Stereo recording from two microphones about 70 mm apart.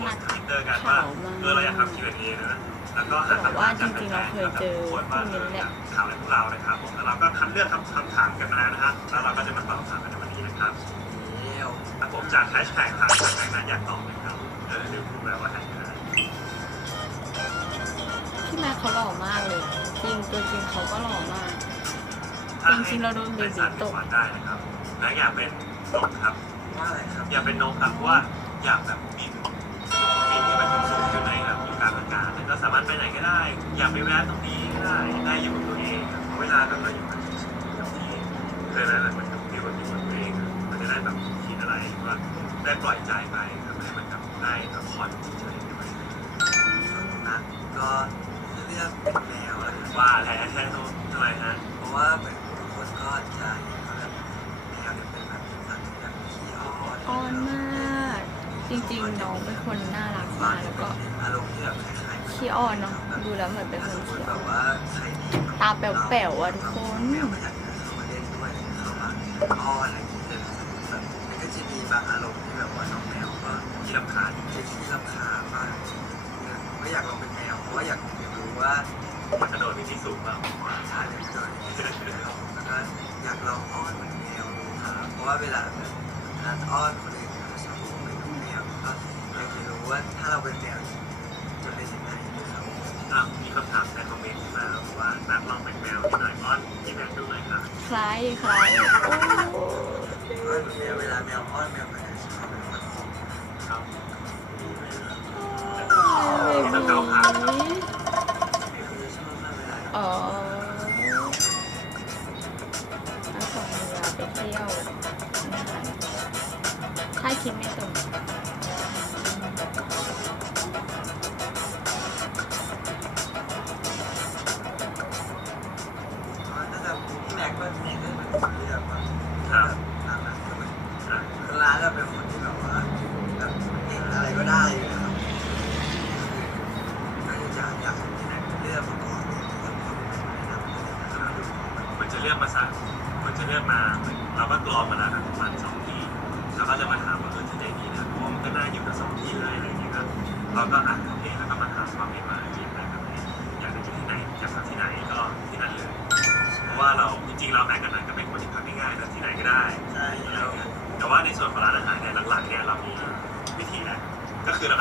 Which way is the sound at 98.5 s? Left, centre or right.
Left.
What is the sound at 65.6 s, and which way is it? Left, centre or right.
Speech, centre.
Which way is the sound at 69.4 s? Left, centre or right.
Left.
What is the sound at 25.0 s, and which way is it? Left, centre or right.
Speech, left.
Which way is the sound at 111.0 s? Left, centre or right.
Left.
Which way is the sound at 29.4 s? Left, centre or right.
Left.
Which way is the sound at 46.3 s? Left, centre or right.
Left.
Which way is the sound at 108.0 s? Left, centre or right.
Left.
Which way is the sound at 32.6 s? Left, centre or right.
Left.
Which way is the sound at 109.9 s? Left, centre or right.
Centre.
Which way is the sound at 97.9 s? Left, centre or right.
Centre.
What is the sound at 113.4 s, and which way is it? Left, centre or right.
Music, left.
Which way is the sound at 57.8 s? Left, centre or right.
Centre.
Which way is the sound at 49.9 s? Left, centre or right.
Left.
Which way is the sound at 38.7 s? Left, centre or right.
Left.